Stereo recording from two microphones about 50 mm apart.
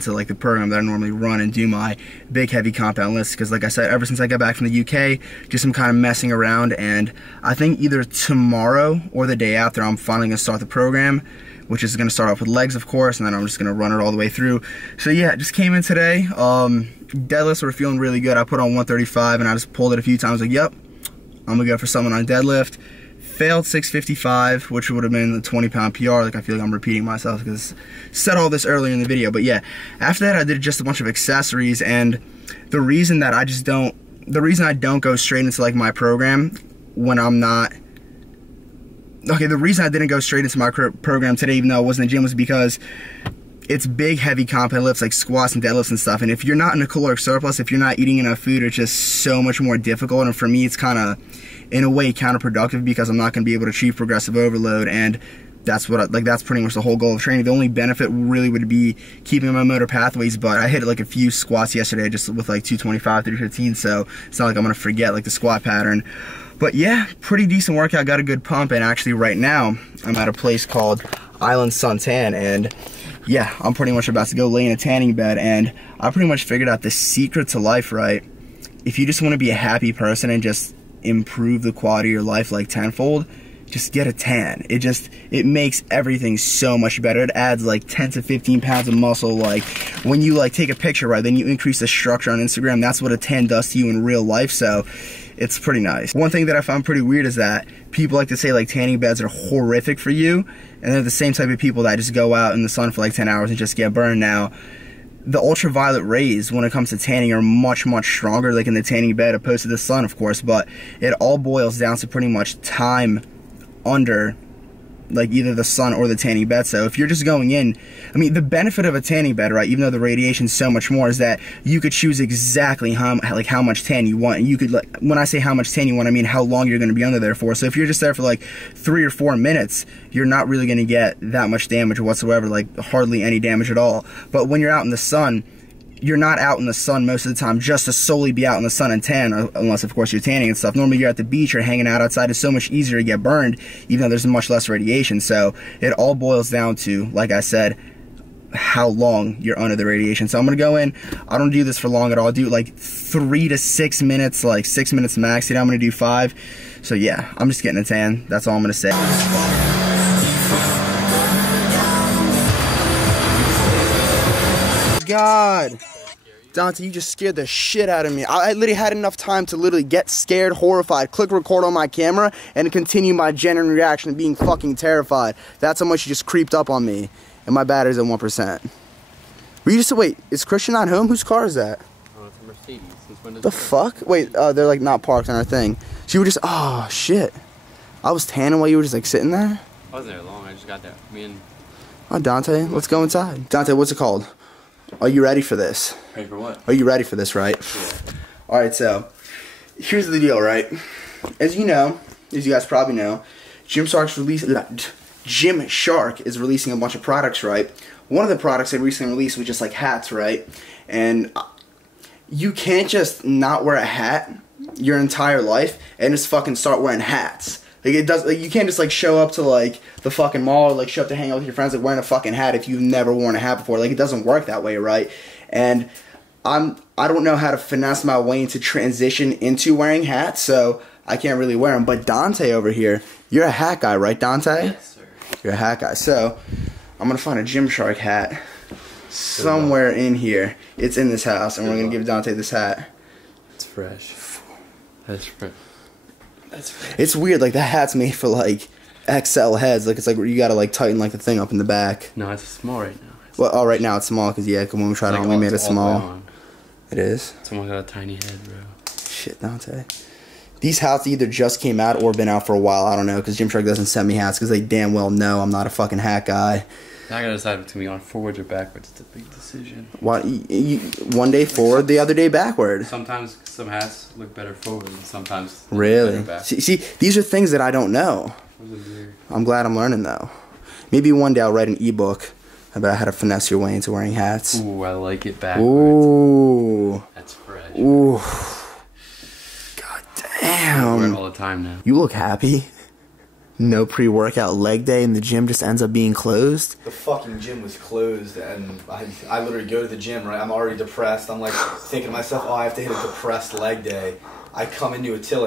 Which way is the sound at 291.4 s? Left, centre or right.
Centre.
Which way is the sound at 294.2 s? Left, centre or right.
Left.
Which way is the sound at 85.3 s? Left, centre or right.
Centre.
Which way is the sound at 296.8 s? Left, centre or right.
Centre.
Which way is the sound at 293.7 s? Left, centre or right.
Left.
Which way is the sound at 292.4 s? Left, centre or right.
Left.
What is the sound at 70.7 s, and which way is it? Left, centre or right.
Speech, left.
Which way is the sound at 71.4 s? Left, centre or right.
Centre.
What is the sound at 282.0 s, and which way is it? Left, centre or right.
Speech, centre.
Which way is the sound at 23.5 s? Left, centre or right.
Centre.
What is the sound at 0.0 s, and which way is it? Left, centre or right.
Speech, centre.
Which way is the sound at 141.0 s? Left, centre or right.
Centre.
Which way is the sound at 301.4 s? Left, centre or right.
Centre.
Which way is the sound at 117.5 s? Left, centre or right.
Centre.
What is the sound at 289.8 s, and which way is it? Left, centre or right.
Whispering, centre.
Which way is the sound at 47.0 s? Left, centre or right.
Centre.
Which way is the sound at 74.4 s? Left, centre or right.
Centre.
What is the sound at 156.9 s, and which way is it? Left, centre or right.
Speech, centre.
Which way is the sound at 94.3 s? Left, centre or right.
Centre.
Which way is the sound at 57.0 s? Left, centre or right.
Centre.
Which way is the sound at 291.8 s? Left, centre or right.
Left.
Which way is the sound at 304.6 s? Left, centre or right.
Centre.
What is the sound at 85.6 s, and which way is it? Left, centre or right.
Speech, centre.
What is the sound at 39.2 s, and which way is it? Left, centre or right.
Speech, centre.